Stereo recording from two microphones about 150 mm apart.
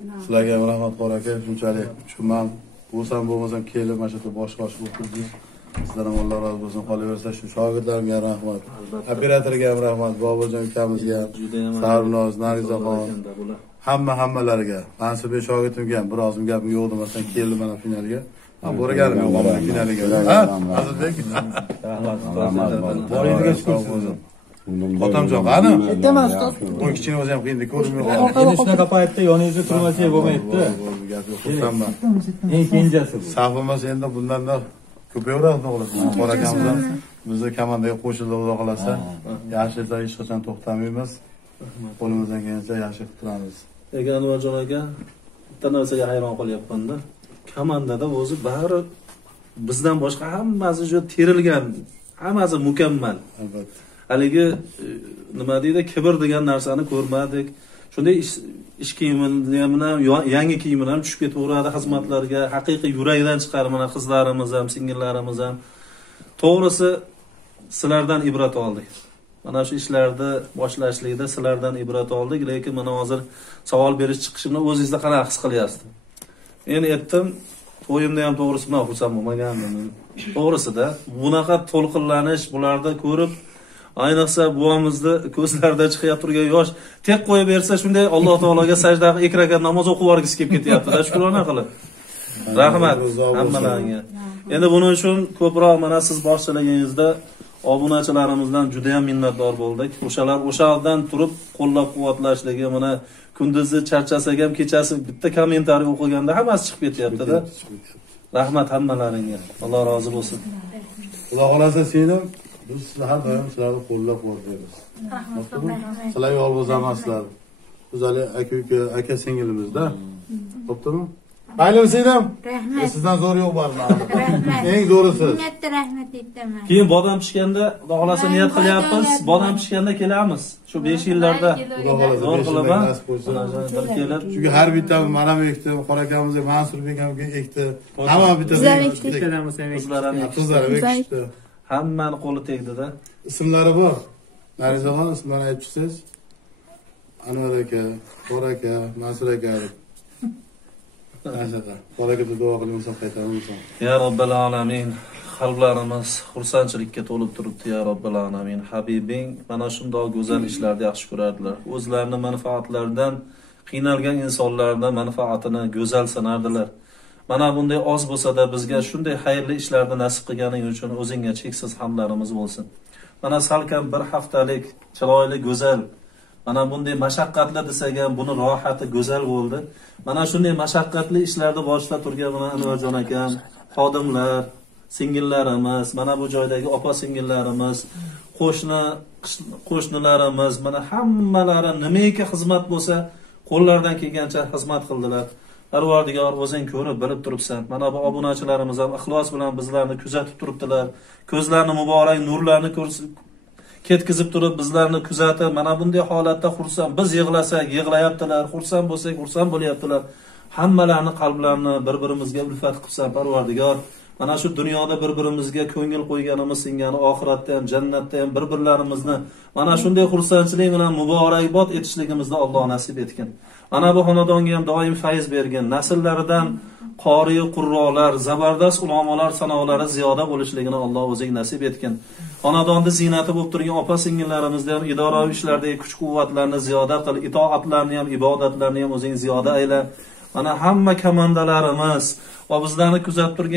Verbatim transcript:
Sizlarga ham rahmat bor aka, shunchalik tushunmam. Bo'lsam bo'lmasam kelib mana shu yerda boshqa osh bo'lib turibsiz. Sizlarga Alloh rozi bo'lsin, qolaversa shu shogirdlarimga ham rahmat. Operatorga ham rahmat, Bobojon akamizga, Sarvinoz, Narizaxon, hamma hammalariga. Mansubek shogirtimga ham birozim gapim yo'q demasan keldi mana finalga. Men borganim yo'q mana finaliga. Ha? Azizbek. Rahmat. Boyligiga shukrsiz. Otamjon qani? Aytaman ustoz. O'n kichkina o'zi ham qiynda ko'rmay qoldi. Endi shunaqa paytda yoningizda turmasak bo'lmaydi-da. Xursandman. Eng kenjasi bu. Safimiz endi bundan-da ko'payaveradi o'g'lim. Qor akamizdan bizni komandaga qo'shildi, xudo xolasa. Yaxshi ishlar hech qachon to'xtamaymiz. Qo'limizdan kelgancha yaxshi qilib turamiz. Lekin Anvarjon aka, bitta narsaga hayron qolyapman-da. Komandada o'zi bari bizdan boshqa hammasi juda terilgan, hammasi mukammal. Albatta. Haligi nima deydi, kibr degan narsani ko'rmadik. Shunday ish, ish kiyimini ham, yangi kiyimini ham tushib ketaveradi xizmatlarga. Haqiqiy yurakdan chiqar mana qizlarimiz ham, singillarimiz ham. To'g'risi sizlardan ibrat oldik. Mana shu ishlarni boshlashlikda sizlardan ibrat oldik, lekin mana hozir savol berish chiqishimda o'zingizda qanaqa his qilyapsiz? Men aytdim, to'yimda ham to'g'risi men xursand bo'lmagandim. To'g'risida bunaqa to'lqinlanish, bularni ko'rib, ayniqsa buvamizni ko'zlarida chiqib turgan yosh tek qo'yib bersa, shunday Alloh taologa sajda qilib ikki rakat namoz o'qib o'rgisi kelib ketyapti-da, shukrona qilib. Rahmat hammalaringga. Endi buning uchun ko'proq mana siz boshlaganingizda obunachilarimizdan juda ham minnatdor bo'ldik. O'shalar o'shadan turib qo'llab-quvvatlashligi, mana kunduzi charchasak ham kechasi bitta kommentariy o'qiganda hammasi chiqib ketyapti-da. Rahmat hammalaringga. Alloh rozi bo'lsin. Xudo xolasa singlim, biz sizlar har doim sizlarni qo'llab-quvvatlaymiz. Sizlar yolg'iz emassizlar. Biz hali aka-uka, aka singilimizda. Bo'ptimi? Mayli singlim. Rahmat. Sizdan zo'r yo'q barman. Eng zo'risiz. Minnatli rahmat aytaman. Keyin bodam pishganda, xudo xolasa niyat qilyapmiz. Bodam pishganda kelamiz. Shu besh yillarda xudo xolasa zo'r qilaman. Bir kelib. Chunki har bittamiz mana bu ekdi, qor akamizga, Mansurbek akamga ekdi. Hamma bitta ikkalamiz ham ekdi. Qizlar ham ekdi. Hammani qo'li tegdi-da. Ismlari bor. Narizaxon ismlarini aytib chiqsangiz. Anvar aka, Qor aka, Mansur aka. Aslida, barakatli duo qilingizlar, qaytaramiz. Ya Robbil alamin, qalblarimiz xursandchilikka to'lib turibdi, ya Robbil alamin. Habibing mana shunday go'zal ishlarni yaxshi ko'rardilar. O'zlarining manfaatlaridan qiynalgan insonlarning manfaatini go'zal sanardilar. Mana bunday oz bo'lsa-da bizga shunday xayrli ishlarni nasib qilganing uchun o'zingga cheksiz hamdlarimiz bo'lsin. Mana salkam bir haftalik chiroyli go'zal, mana bunday mashaqqatli desak ham buni rohati go'zal bo'ldi. Mana shunday mashaqqatli ishlarni boshida turgan mana Anvarjon akam, xodimlar, singillarimiz, mana bu joydagi opa singillarimiz, qo'shni qo'shnilarimiz, mana hammalari nimaiki xizmat bo'lsa, qo'llaridan kelgancha xizmat qildilar. Parvardigor o'zing ko'rib bilib turibsan. Mana bu obunachilarimiz ham ixlos bilan bizlarni kuzatib turibdilar. Ko'zlarini muborak nurlarni ketkizib turib bizlarni kuzatib, mana bunday holatda xursand, biz yig'lasak yig'layaptilar, xursand bo'lsak xursand bo'lyaptilar. Hammalarning qalblarini bir-birimizga ulfat qilsan Parvardigor. Mana shu dunyoda bir-birimizga ko'ngil qo'yganimiz singani oxiratda ham, jannatda ham bir-birlarimizni mana shunday xursandchilik bilan muborakbod etishligimizni Alloh nasib etgan. Mana bu xonadonga ham doim fayz bergan. Nasllaridan qori qurrolar, zabardast ulamolar sanoqlari ziyoda bo'lishligini Alloh o'zing nasib etgan. Xonadonda ziynati bo'lib turgan opa singillarimizni ham idoraviy ishlardagi kuch-quvvatlarni ziyoda qil, itoatlarni ham, ibodatlarni ham o'zing ziyoda ayla. Mana hamma komandalarimiz va bizlarni kuzatib turgan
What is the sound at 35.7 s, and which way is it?
A man's voice, 35° left (ahead or behind).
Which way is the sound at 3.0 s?
Centre (ahead or behind).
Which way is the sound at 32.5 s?
15° right (ahead or behind).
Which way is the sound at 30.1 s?
40° right (ahead or behind).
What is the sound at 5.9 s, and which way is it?
A man's voice, 5° right (ahead or behind).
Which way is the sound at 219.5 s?
70° left (ahead or behind).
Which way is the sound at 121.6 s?
10° right (ahead or behind).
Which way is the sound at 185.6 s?
50° left (ahead or behind).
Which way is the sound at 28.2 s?
35° right (ahead or behind).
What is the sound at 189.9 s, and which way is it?
A man's voice, 90° left.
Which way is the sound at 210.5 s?
35° left (ahead or behind).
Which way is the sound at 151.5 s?
90° right.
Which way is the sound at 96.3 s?
20° left (ahead or behind).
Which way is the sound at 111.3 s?
90° right.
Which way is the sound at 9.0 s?
50° right (ahead or behind).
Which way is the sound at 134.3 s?
90° right.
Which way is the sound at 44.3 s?
90° left.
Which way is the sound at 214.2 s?
90° left.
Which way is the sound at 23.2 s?
15° right (ahead or behind).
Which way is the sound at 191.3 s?
90° left.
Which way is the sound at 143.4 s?
90° right.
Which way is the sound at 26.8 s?
10° right (ahead or behind).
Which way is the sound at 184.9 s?
30° left (ahead or behind).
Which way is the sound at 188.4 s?
90° left.